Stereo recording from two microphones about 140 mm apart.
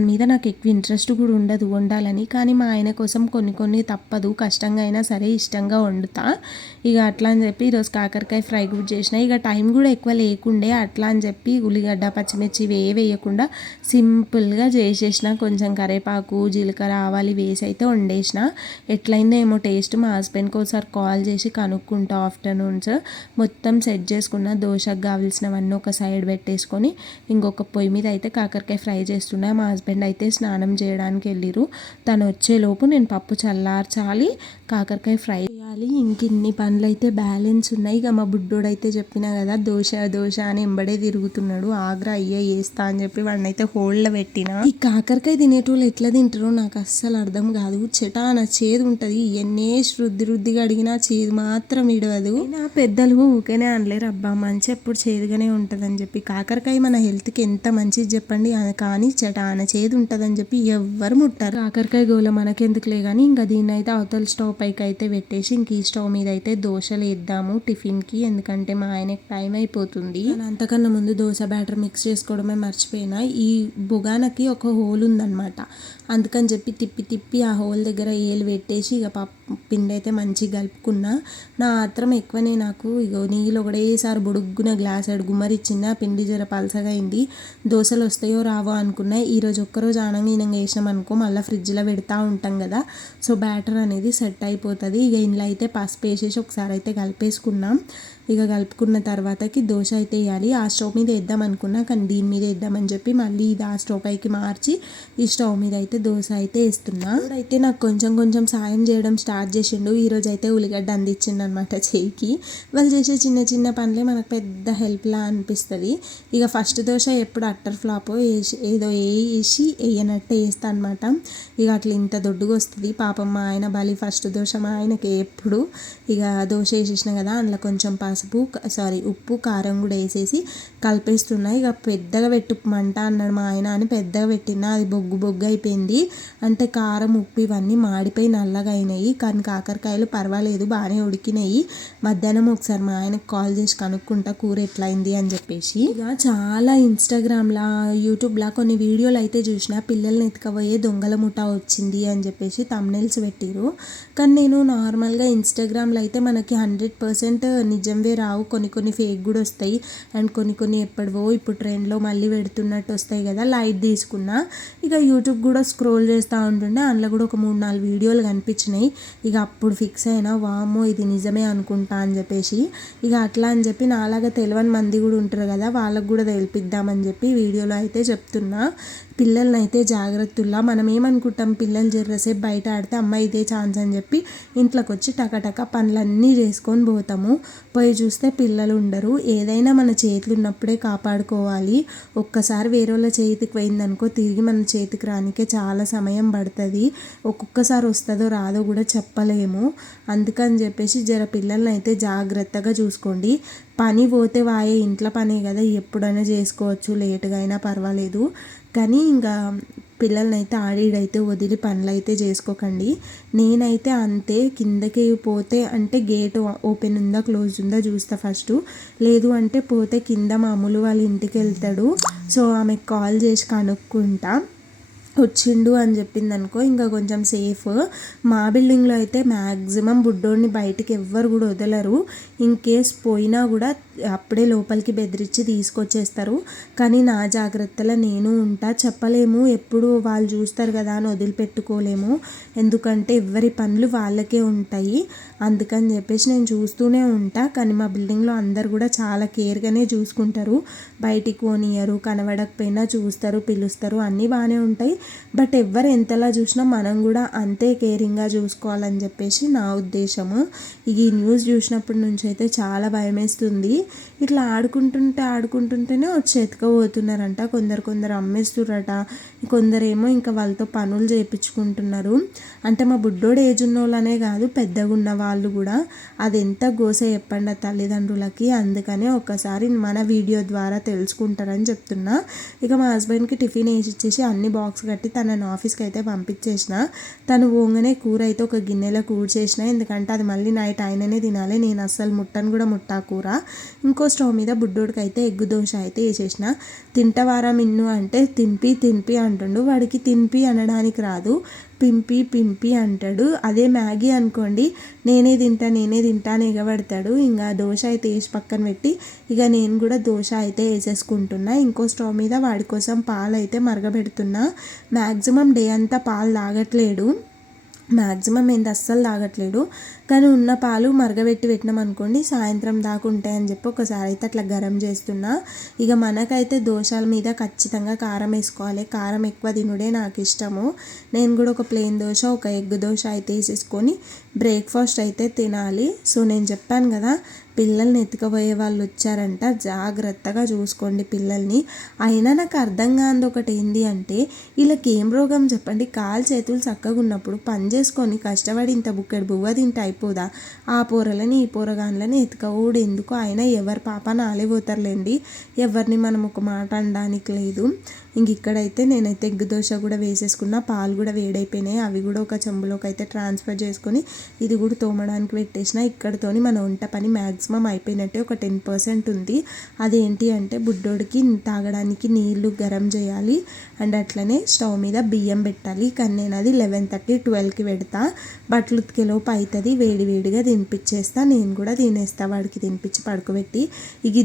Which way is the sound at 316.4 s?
20° left (ahead or behind).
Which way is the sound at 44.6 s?
35° left (ahead or behind).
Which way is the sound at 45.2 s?
30° left (ahead or behind).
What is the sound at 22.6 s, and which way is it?
A woman's voice, 30° left (ahead or behind).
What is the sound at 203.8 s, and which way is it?
Speech, 20° left (ahead or behind).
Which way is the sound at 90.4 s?
30° left (ahead or behind).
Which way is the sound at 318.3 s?
20° left (ahead or behind).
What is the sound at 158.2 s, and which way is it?
Speech, 25° left (ahead or behind).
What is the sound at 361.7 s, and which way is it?
Speech, 20° left (ahead or behind).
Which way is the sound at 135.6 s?
25° left (ahead or behind).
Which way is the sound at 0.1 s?
35° left (ahead or behind).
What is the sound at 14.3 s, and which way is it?
A woman's voice, 30° left (ahead or behind).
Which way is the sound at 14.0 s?
15° left (ahead or behind).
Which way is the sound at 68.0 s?
35° left (ahead or behind).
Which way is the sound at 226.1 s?
20° left (ahead or behind).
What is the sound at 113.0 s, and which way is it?
A woman's voice, 25° left (ahead or behind).